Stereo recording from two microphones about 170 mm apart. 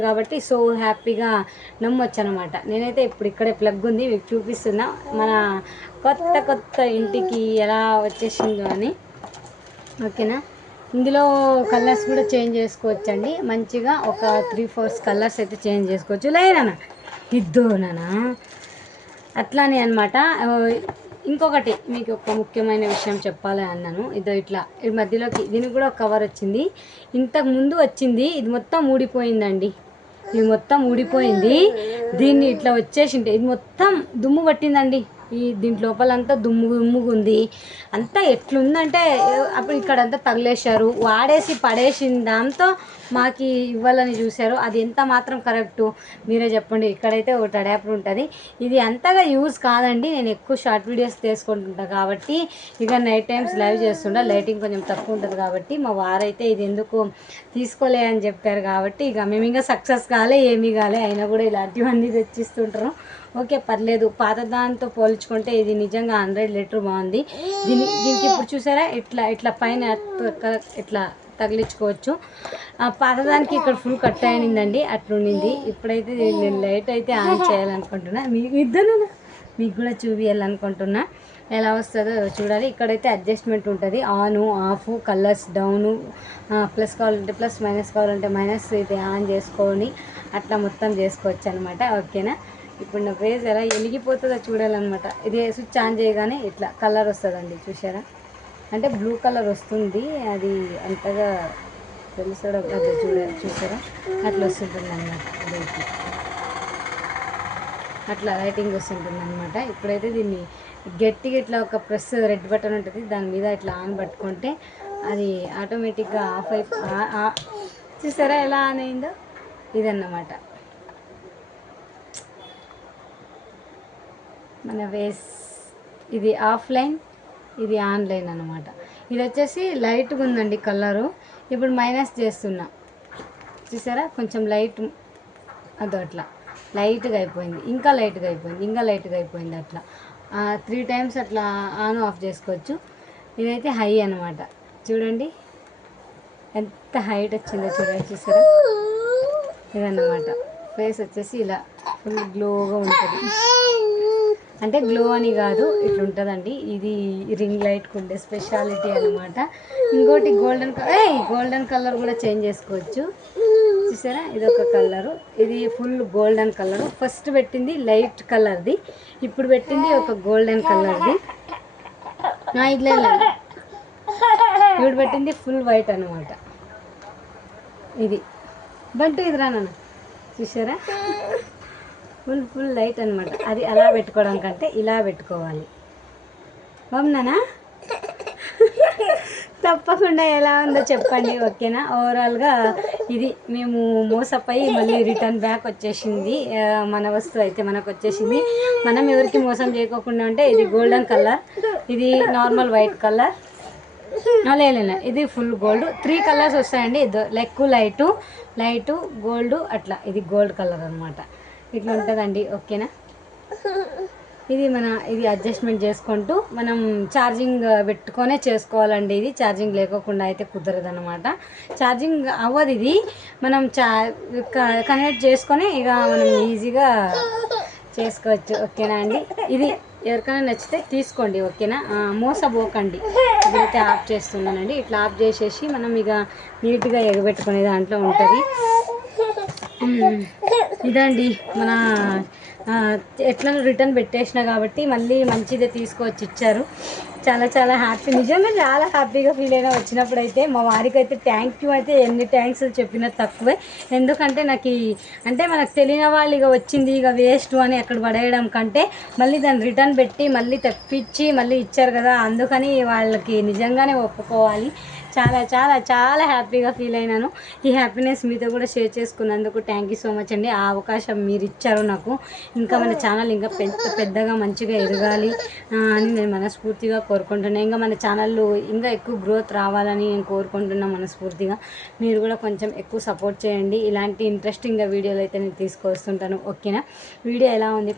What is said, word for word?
కాబట్టి సో హ్యాపీగా నమ్మొచ్చు అనమాట. నేనైతే ఇప్పుడు ఇక్కడే ప్లగ్ ఉంది మీకు చూపిస్తున్నా మన కొత్త కొత్త ఇంటికి ఎలా వచ్చేసిందో అని. ఓకేనా, ఇందులో కలర్స్ కూడా చేంజ్ చేసుకోవచ్చండి. మంచిగా ఒక త్రీ ఫోర్స్ కలర్స్ అయితే చేంజ్ చేసుకోవచ్చు. లేనా ఇద్దోనా అట్లానే అనమాట. ఇంకొకటి మీకు ఒక ముఖ్యమైన విషయం చెప్పాలి అన్నాను. ఇదో ఇట్లా ఈ మధ్యలోకి దీనికి కూడా కవర్ వచ్చింది. ఇంతకు ముందు వచ్చింది, ఇది మొత్తం ఊడిపోయిందండి. ఇది మొత్తం ఊడిపోయింది. దీన్ని ఇట్లా వచ్చేసింటే ఇది మొత్తం దుమ్ము పట్టిందండి. ఈ దీంట్ లోపలంతా దుమ్ము దుమ్ముగా ఉంది. అంతా ఎట్లుందంటే అప్పుడు ఇక్కడంతా తగిలేశారు, వాడేసి పడేసిన దాంతో మాకు ఇవ్వాలని చూశారు. అది ఎంత మాత్రం కరెక్టు మీరే చెప్పండి. ఇక్కడైతే ఒకటి అడాప్టర్ ఉంటుంది. ఇది అంతగా యూజ్ కాదండి. నేను ఎక్కువ షార్ట్ వీడియోస్ తీసుకుంటుంటా కాబట్టి ఇక నైట్ టైమ్స్ లైవ్ చేస్తుంటా. లైటింగ్ కొంచెం తక్కువ ఉంటుంది కాబట్టి మా వారైతే ఇది ఎందుకు తీసుకోలే అని చెప్పారు కాబట్టి ఇక మేము ఇంకా సక్సెస్ కాలే ఏమీ కాలే. అయినా కూడా ఇలాంటివన్నీ తెచ్చిస్తుంటారు. ఓకే పర్లేదు. పాత దాంతో పోల్చుకుంటే ఇది నిజంగా హండ్రెడ్ లీటర్ బాగుంది. దీని దీనికి ఇప్పుడు చూసారా ఇట్లా ఇట్లా పైన ఇట్లా తగిలించుకోవచ్చు. పాతదానికి ఇక్కడ ఫుల్ కట్ అయిందండి, అట్లుండింది. ఇప్పుడైతే నేను లైట్ అయితే ఆన్ చేయాలనుకుంటున్నా. మీకు ఇద్దరు మీకు కూడా చూపించాలనుకుంటున్నా. ఎలా వస్తుందో చూడాలి. ఇక్కడైతే అడ్జస్ట్మెంట్ ఉంటుంది. ఆను ఆఫ్ కలర్స్ డౌను ప్లస్ కావాలంటే ప్లస్ మైనస్ కావాలంటే మైనస్ ఇది ఆన్ చేసుకొని అట్లా మొత్తం చేసుకోవచ్చు అనమాట. ఓకేనా, ఇప్పుడు నా ఫేస్ ఎలా వెలిగిపోతుందో చూడాలన్నమాట. ఇది స్విచ్ ఆన్ చేయగానే ఇట్లా కలర్ వస్తుందండి. చూసారా, అంటే బ్లూ కలర్ వస్తుంది. అది అంతగా తెలుసడం అది చూడ చూసారా అట్లా వస్తుంటుంది అన్నమాట. అట్లా లైటింగ్ వస్తుంటుంది అనమాట. ఇప్పుడైతే దీన్ని గట్టిగా ఇట్లా ఒక ప్రెస్ రెడ్ బటన్ ఉంటుంది, దాని మీద ఇట్లా ఆన్ పట్టుకుంటే అది ఆటోమేటిక్గా ఆఫ్ అయిపో చూసారా ఎలా ఆన్ అయిందో ఇదన్నమాట. మన వేస్ ఇది ఆఫ్లైన్, ఇది ఆన్లైన్ అనమాట. ఇది వచ్చేసి లైట్గా ఉందండి కలరు. ఇప్పుడు మైనస్ చేస్తున్నా చూసారా, కొంచెం లైట్ అదో అట్లా లైట్గా అయిపోయింది, ఇంకా లైట్గా అయిపోయింది, ఇంకా లైట్గా అయిపోయింది. అట్లా త్రీ టైమ్స్ అట్లా ఆన్ ఆఫ్ చేసుకోవచ్చు. ఇదైతే హై అనమాట. చూడండి ఎంత హైట్ వచ్చిందో చూడండి. చూసారా ఇదన్నమాట. ఫేస్ వచ్చేసి ఇలా ఫుల్ గ్లోగా ఉంటుంది. అంటే గ్లో అని కాదు ఇట్లా ఉంటుందండి. ఇది రింగ్ లైట్కి ఉండే స్పెషాలిటీ అనమాట. ఇంకోటి గోల్డెన్ కలర్, గోల్డెన్ కలర్ కూడా చేంజ్ చేసుకోవచ్చు. చూసారా ఇదొక కలరు, ఇది ఫుల్ గోల్డెన్ కలరు. ఫస్ట్ పెట్టింది లైట్ కలర్ది, ఇప్పుడు పెట్టింది ఒక గోల్డెన్ కలర్ది. ఇట్లా ఇప్పుడు పెట్టింది ఫుల్ వైట్ అనమాట. ఇది బంటు ఇది రానా చూసారా ఫుల్ ఫుల్ లైట్ అనమాట. అది అలా పెట్టుకోవడం కంటే ఇలా పెట్టుకోవాలి. బాగున్నానా? తప్పకుండా ఎలా ఉందో చెప్పండి. ఓకేనా, ఓవరాల్గా ఇది మేము మోసపోయి మళ్ళీ రిటర్న్ బ్యాక్ వచ్చేసింది. మన వస్తువు అయితే మనకు వచ్చేసింది. మనం ఎవరికి మోసం చేయకోకుండా ఉంటే ఇది గోల్డెన్ కలర్, ఇది నార్మల్ వైట్ కలర్, లేలేనా ఇది ఫుల్ గోల్డ్. త్రీ కలర్స్ వస్తాయండి. లెక్కు లైటు లైటు గోల్డ్ అట్లా. ఇది గోల్డ్ కలర్ అనమాట. ఇట్లా ఉంటుందండి. ఓకేనా, ఇది మన ఇది అడ్జస్ట్మెంట్ చేసుకుంటూ మనం ఛార్జింగ్ పెట్టుకొనే చేసుకోవాలండి. ఇది ఛార్జింగ్ లేకోకుండా అయితే కుదరదు అనమాట. ఛార్జింగ్ అవ్వదు ఇది. మనం చా కనెక్ట్ చేసుకొని ఇక మనం ఈజీగా చేసుకోవచ్చు. ఓకేనా అండి, ఇది ఎవరికైనా నచ్చితే తీసుకోండి. ఓకేనా, మోసపోకండి. ఇదైతే ఆఫ్ చేస్తున్నానండి. ఇట్లా ఆఫ్ చేసేసి మనం ఇక నీట్గా ఎగబెట్టుకునే దాంట్లో ఉంటుంది. ఇదండి మన ఎట్లా రిటర్న్ పెట్టేసిన కాబట్టి మళ్ళీ మంచిదే తీసుకొచ్చి ఇచ్చారు. చాలా చాలా హ్యాపీ, నిజంగా చాలా హ్యాపీగా ఫీల్ అయినా వచ్చినప్పుడు అయితే. మా వారికి అయితే థ్యాంక్ యూ అయితే ఎన్ని థ్యాంక్స్ చెప్పినా తక్కువే. ఎందుకంటే నాకు అంటే మనకు తెలియని వాళ్ళు ఇక వచ్చింది ఇక వేస్ట్ అని అక్కడ పడేయడం కంటే మళ్ళీ దాన్ని రిటర్న్ పెట్టి మళ్ళీ తెప్పించి మళ్ళీ ఇచ్చారు కదా, అందుకని వాళ్ళకి నిజంగానే ఒప్పుకోవాలి. చాలా చాలా చాలా హ్యాపీగా ఫీల్ అయినాను. ఈ హ్యాపీనెస్ మీతో కూడా షేర్ చేసుకున్నందుకు థ్యాంక్ యూ సో మచ్ అండి. ఆ అవకాశం మీరు ఇచ్చారు నాకు. ఇంకా మన ఛానల్ ఇంకా పెద్ద పెద్దగా మంచిగా ఎదగాలి అని నేను మనస్ఫూర్తిగా కోరుకుంటున్నాను. ఇంకా మన ఛానల్ ఇంకా ఎక్కువ గ్రోత్ రావాలని నేను కోరుకుంటున్నాను మనస్ఫూర్తిగా. మీరు కూడా కొంచెం ఎక్కువ సపోర్ట్ చేయండి. ఇలాంటి ఇంట్రెస్టింగ్గా వీడియోలు అయితే నేను తీసుకొస్తుంటాను. ఓకేనా, వీడియో ఎలా ఉంది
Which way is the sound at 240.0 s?
5° right (ahead or behind).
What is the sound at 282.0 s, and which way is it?
Speech, 10° right (ahead or behind).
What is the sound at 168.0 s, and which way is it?
Speech, 5° right (ahead or behind).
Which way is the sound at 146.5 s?
5° right (ahead or behind).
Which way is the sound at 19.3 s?
10° right (ahead or behind).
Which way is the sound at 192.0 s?
15° right (ahead or behind).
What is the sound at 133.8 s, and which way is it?
A woman's voice, 10° right (ahead or behind).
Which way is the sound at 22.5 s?
Centre (ahead or behind).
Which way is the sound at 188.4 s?
10° right (ahead or behind).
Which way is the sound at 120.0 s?
5° right (ahead or behind).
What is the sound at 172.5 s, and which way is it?
Speech, centre (ahead or behind).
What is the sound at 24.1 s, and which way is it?
Speech, 5° right (ahead or behind).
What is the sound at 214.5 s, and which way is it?
A woman's voice, 10° right (ahead or behind).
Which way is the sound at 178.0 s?
15° right (ahead or behind).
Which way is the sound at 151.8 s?
20° right (ahead or behind).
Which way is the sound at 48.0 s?
10° right (ahead or behind).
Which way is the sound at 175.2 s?
10° right (ahead or behind).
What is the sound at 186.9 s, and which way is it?
A woman's voice, 10° right (ahead or behind).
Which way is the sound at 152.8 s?
20° right (ahead or behind).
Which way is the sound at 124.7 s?
5° right (ahead or behind).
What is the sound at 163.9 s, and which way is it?
Speech, 5° right (ahead or behind).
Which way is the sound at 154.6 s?
10° right (ahead or behind).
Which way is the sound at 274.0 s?
10° right (ahead or behind).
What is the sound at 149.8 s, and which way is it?
A woman's voice, 10° right (ahead or behind).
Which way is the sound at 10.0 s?
15° right (ahead or behind).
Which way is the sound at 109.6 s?
5° right (ahead or behind).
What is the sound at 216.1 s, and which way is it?
A woman's voice, 10° right (ahead or behind).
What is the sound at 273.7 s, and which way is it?
Speech, 30° right (ahead or behind).